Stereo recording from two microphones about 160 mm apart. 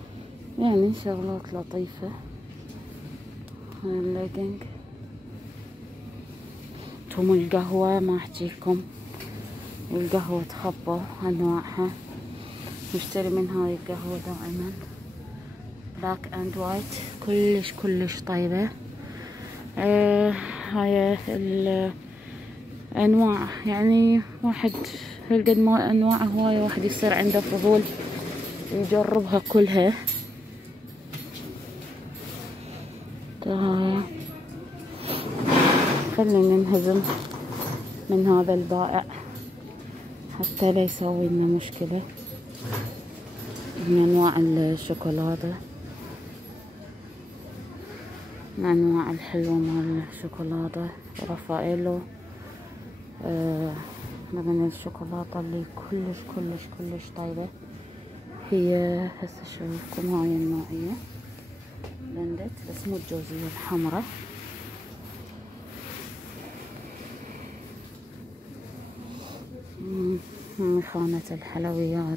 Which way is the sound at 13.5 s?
15° right (ahead or behind).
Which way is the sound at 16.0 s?
15° right (ahead or behind).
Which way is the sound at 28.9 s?
Centre (ahead or behind).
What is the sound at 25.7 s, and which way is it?
Speech, 20° right (ahead or behind).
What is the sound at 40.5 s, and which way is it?
Speech, 40° right (ahead or behind).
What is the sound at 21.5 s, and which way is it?
Speech, 10° right (ahead or behind).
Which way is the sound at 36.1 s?
10° right (ahead or behind).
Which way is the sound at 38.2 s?
20° right (ahead or behind).